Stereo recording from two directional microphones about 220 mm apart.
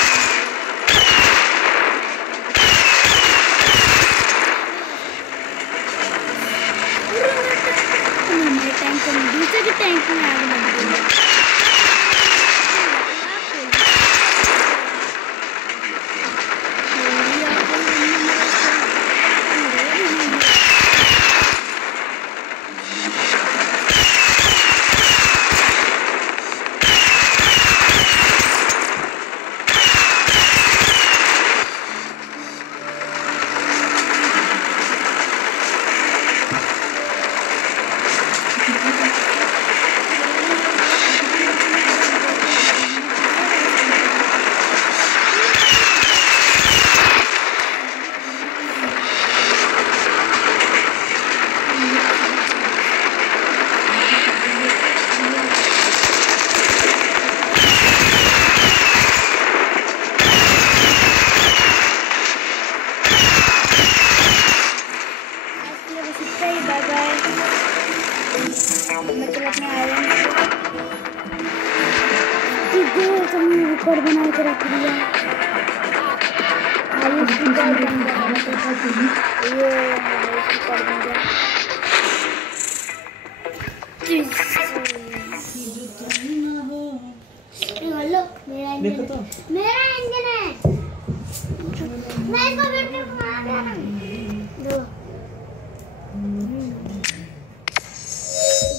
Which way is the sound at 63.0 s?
45° left (ahead or behind).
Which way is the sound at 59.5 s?
40° left (ahead or behind).